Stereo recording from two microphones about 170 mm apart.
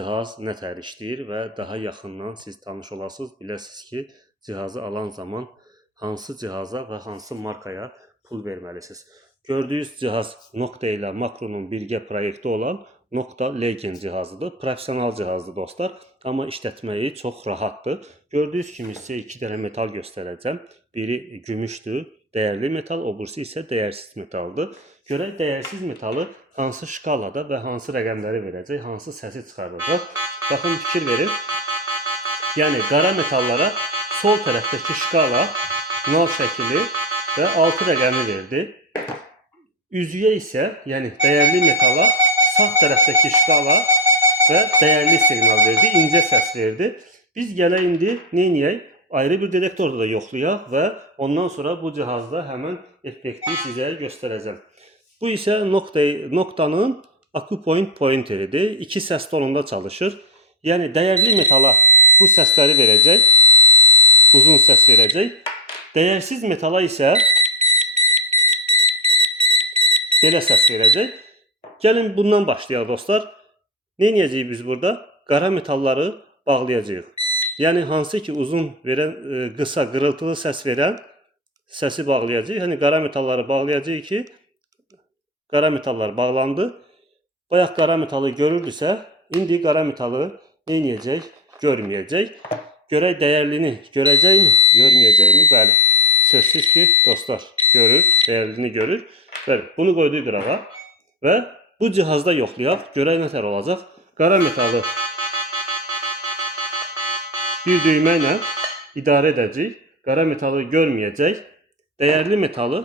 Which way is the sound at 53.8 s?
35° right (ahead or behind).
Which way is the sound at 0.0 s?
30° right (ahead or behind).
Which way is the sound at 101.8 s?
40° right (ahead or behind).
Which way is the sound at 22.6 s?
40° right (ahead or behind).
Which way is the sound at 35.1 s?
45° right (ahead or behind).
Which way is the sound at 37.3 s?
50° right (ahead or behind).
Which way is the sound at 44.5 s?
45° right (ahead or behind).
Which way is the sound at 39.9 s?
50° right (ahead or behind).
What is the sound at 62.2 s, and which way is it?
Speech, 25° right (ahead or behind).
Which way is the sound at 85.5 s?
30° right (ahead or behind).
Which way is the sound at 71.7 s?
35° right (ahead or behind).